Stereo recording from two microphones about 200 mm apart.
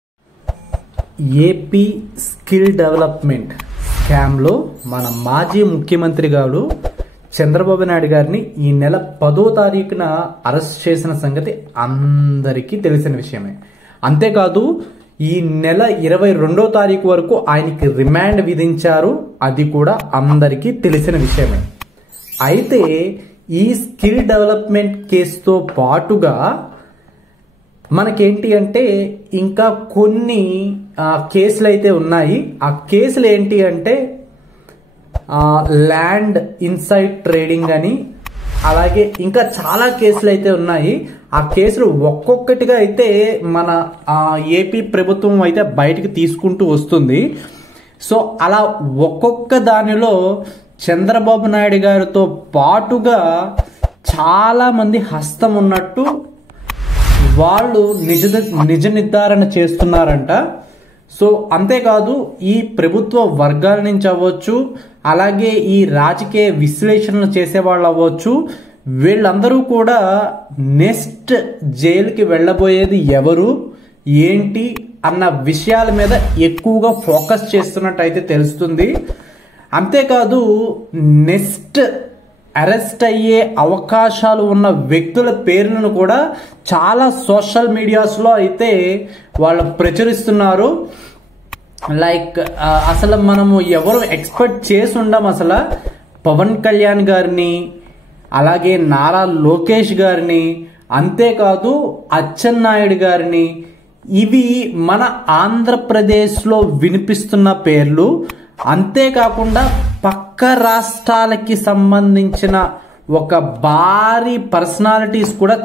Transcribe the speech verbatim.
AP skill development స్కామ్లో మన మాజీ ముఖ్యమంత్రి గారు చంద్రబాబు నాయుడు గారిని ఈ నెల పదో తారీఖున అరెస్ట్ చేసిన సంగతి అందరికీ తెలిసిన విషయమే. అంతేకాదు ఈ నెల ఇరవై రెండో తారీఖు వరకు ఆయనకి రిమాండ్ విధించారు, అది కూడా అందరికీ తెలిసిన విషయమే. అయితే ఈ స్కిల్ డెవలప్మెంట్ కేసుతో పాటుగా మనకేంటి అంటే ఇంకా కొన్ని కేసులు అయితే ఉన్నాయి. ఆ కేసులు ఏంటి అంటే ల్యాండ్ ఇన్సైడ్ ట్రేడింగ్ అని, అలాగే ఇంకా చాలా కేసులు అయితే ఉన్నాయి. ఆ కేసులు ఒక్కొక్కటిగా అయితే మన ఏపీ ప్రభుత్వం అయితే బయటకు తీసుకుంటూ వస్తుంది. సో అలా ఒక్కొక్క దానిలో చంద్రబాబు నాయుడు గారితో పాటుగా చాలా మంది హస్తం ఉన్నట్టు వాళ్ళు నిజ నిజ నిర్ధారణ చేస్తున్నారంట. సో అంతేకాదు ఈ ప్రభుత్వ వర్గాల నుంచి అవ్వచ్చు, అలాగే ఈ రాజకీయ విశ్లేషణలు చేసేవాళ్ళు అవ్వచ్చు, వీళ్ళందరూ కూడా నెక్స్ట్ జైలుకి వెళ్ళబోయేది ఎవరు ఏంటి అన్న విషయాల మీద ఎక్కువగా ఫోకస్ చేస్తున్నట్టు అయితే తెలుస్తుంది. అంతేకాదు నెక్స్ట్ అరెస్ట్ అయ్యే అవకాశాలు ఉన్న వ్యక్తుల పేర్లను కూడా చాలా సోషల్ మీడియాస్లో అయితే వాళ్ళు ప్రచురిస్తున్నారు. లైక్ అసలు మనము ఎవరు ఎక్స్పెక్ట్ చేసి ఉండం, అసలు పవన్ కళ్యాణ్ గారిని, అలాగే నారా లోకేష్ గారిని, అంతేకాదు అచ్చెన్నాయుడు గారిని, ఇవి మన ఆంధ్రప్రదేశ్లో వినిపిస్తున్న పేర్లు. అంతేకాకుండా పక్క రాష్ట్రాలకి సంబంధించిన ఒక భారీ పర్సనాలిటీస్ కూడా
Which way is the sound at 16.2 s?
Centre (ahead or behind).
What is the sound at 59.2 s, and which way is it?
Speech, 15° left (ahead or behind).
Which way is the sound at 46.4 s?
Centre (ahead or behind).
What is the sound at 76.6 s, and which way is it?
Speech, 15° left (ahead or behind).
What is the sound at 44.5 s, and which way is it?
Speech, centre (ahead or behind).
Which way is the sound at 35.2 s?
15° right (ahead or behind).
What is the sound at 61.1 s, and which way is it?
Speech, 15° right (ahead or behind).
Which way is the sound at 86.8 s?
10° left (ahead or behind).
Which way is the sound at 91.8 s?
5° right (ahead or behind).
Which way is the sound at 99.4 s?
5° right (ahead or behind).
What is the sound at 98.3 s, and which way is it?
A man's voice, 10° right (ahead or behind).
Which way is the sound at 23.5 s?
15° right (ahead or behind).